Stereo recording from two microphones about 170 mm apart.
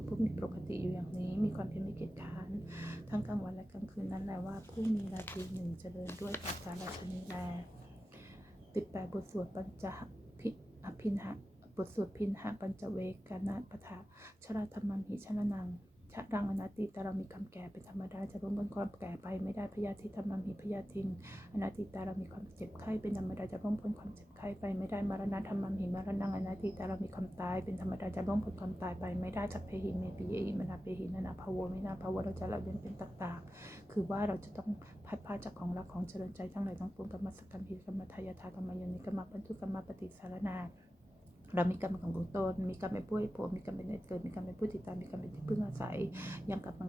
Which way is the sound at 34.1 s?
15° right (ahead or behind).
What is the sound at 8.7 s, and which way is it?
A woman's voice, 15° right (ahead or behind).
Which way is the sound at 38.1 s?
10° right (ahead or behind).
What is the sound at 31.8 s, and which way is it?
A woman's voice, 15° right (ahead or behind).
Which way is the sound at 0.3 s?
15° right (ahead or behind).